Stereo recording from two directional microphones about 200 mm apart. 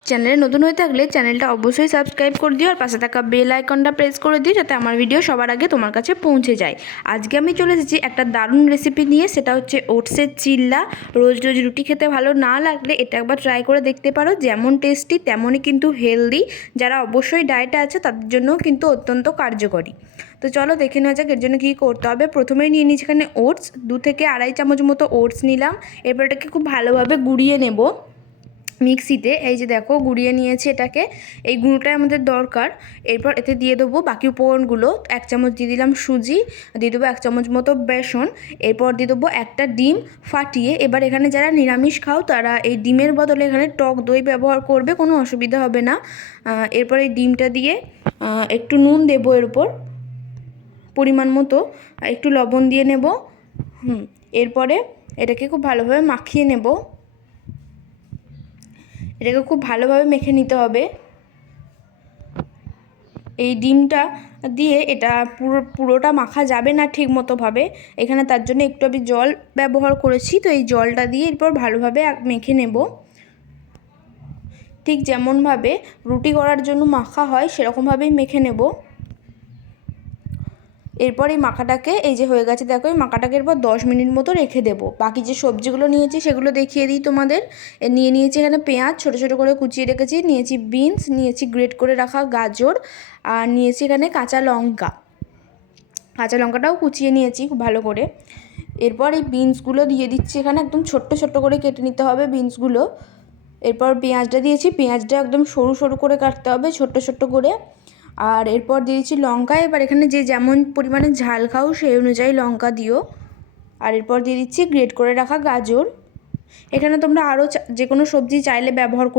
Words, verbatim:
চ্যানেলে নতুন হয়ে থাকলে চ্যানেলটা অবশ্যই সাবস্ক্রাইব করে দিও আর পাশে থাকা বেল আইকনটা প্রেস করে দিও যাতে আমার ভিডিও সবার আগে তোমার কাছে পৌঁছে যায়। আজকে আমি চলে এসেছি একটা দারুণ রেসিপি নিয়ে, সেটা হচ্ছে ওটসের চিল্লা। রোজ রোজ রুটি খেতে ভালো না লাগলে এটা একবার ট্রাই করে দেখতে পারো। যেমন টেস্টি তেমনই কিন্তু হেলদি, যারা অবশ্যই ডায়েটে আছে তাদের জন্যও কিন্তু অত্যন্ত কার্যকরী। তো চলো দেখে নেওয়া যাক এর জন্য কী করতে হবে। প্রথমেই নিয়ে নিচ্ছি এখানে ওটস, দু থেকে আড়াই চামচ মতো ওটস নিলাম। এরপর এটাকে খুব ভালোভাবে গুঁড়িয়ে নেব মিক্সিতে। এই যে দেখো গুঁড়িয়ে নিয়েছি এটাকে, এই গুঁড়োটাই আমাদের দরকার। এরপর এতে দিয়ে দেবো বাকি উপকরণগুলো। এক চামচ দিয়ে দিলাম সুজি, দিয়ে দেবো এক চামচ মতো বেসন, এরপর দিয়ে দেবো একটা ডিম ফাটিয়ে। এবার এখানে যারা নিরামিষ খাও তারা এই ডিমের বদলে এখানে টক দই ব্যবহার করবে, কোনো অসুবিধা হবে না। এরপর এই ডিমটা দিয়ে একটু নুন দেবো এর উপর পরিমাণ মতো, একটু লবণ দিয়ে নেব। হুম এরপরে এটাকে খুব ভালোভাবে মাখিয়ে নেব। এটাকে খুব ভালোভাবে মেখে নিতে হবে। এই ডিমটা দিয়ে এটা পুরো পুরোটা মাখা যাবে না ঠিক মতোভাবে, এখানে তার জন্য একটু আমি জল ব্যবহার করেছি। তো এই জলটা দিয়ে এরপর ভালোভাবে মেখে নেব। ঠিক যেমনভাবে রুটি করার জন্য মাখা হয় সেরকমভাবেই মেখে নেব। এরপর এই মাখাটাকে, এই যে হয়ে গেছে দেখো, এই মাখাটাকে এরপর দশ মিনিট মতো রেখে দেবো। বাকি যে সবজিগুলো নিয়েছি সেগুলো দেখিয়ে দিই তোমাদের। নিয়ে নিয়েছি এখানে পেঁয়াজ ছোটো ছোটো করে কুচিয়ে রেখেছি, নিয়েছি বিনস, নিয়েছি গ্রেট করে রাখা গাজর, আর নিয়েছি এখানে কাঁচা লঙ্কা। কাঁচা লঙ্কাটাও কুচিয়ে নিয়েছি খুব ভালো করে। এরপর এই বিনসগুলো দিয়ে দিচ্ছি এখানে, একদম ছোট্ট ছোট্ট করে কেটে নিতে হবে বিনসগুলো। এরপর পেঁয়াজটা দিয়েছি, পেঁয়াজটা একদম সরু সরু করে কাটতে হবে ছোট্ট ছোট্ট করে। আর এরপর দিয়েছি লঙ্কা। এবার এখানে যে যেমন পরিমাণে ঝাল খাও সেই অনুযায়ী লঙ্কা দিও। আর এরপর দিয়ে দিচ্ছি গ্রেট করে রাখা গাজর। এখানে তোমরা আরও যে কোনো সবজি চাইলে ব্যবহার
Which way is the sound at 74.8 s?
30° left (ahead or behind).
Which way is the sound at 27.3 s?
30° left (ahead or behind).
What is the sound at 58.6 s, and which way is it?
A woman's voice, 35° left (ahead or behind).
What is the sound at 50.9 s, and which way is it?
A woman's voice, 30° left (ahead or behind).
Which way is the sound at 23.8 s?
40° left (ahead or behind).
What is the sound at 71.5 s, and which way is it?
A woman's voice, 35° left (ahead or behind).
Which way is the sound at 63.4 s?
35° left (ahead or behind).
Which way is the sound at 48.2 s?
25° left (ahead or behind).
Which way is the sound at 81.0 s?
30° left (ahead or behind).